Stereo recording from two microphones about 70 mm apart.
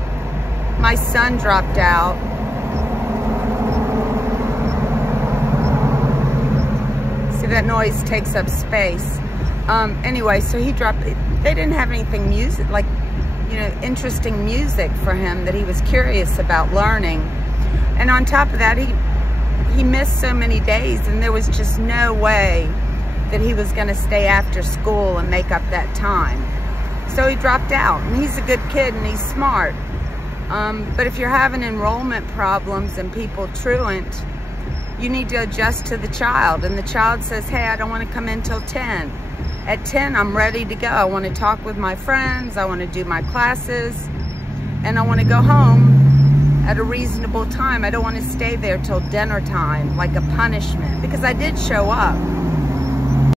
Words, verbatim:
My son dropped out. See, that noise takes up space. Um, anyway, so he dropped, they didn't have anything music, like, you know, interesting music for him that he was curious about learning. And on top of that, he, he missed so many days, and there was just no way that he was gonna stay after school and make up that time. So he dropped out, and he's a good kid and he's smart. Um, but if you're having enrollment problems and people truant, you need to adjust to the child. And the child says, hey, I don't want to come in till ten. At ten, I'm ready to go. I want to talk with my friends. I want to do my classes. And I want to go home at a reasonable time. I don't want to stay there till dinner time, like a punishment. Because I did show up.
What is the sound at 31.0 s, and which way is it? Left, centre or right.
Speech, right.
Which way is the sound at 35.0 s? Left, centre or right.
Right.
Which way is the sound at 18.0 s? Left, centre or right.
Right.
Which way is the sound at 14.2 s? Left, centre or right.
Right.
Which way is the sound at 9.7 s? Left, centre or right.
Right.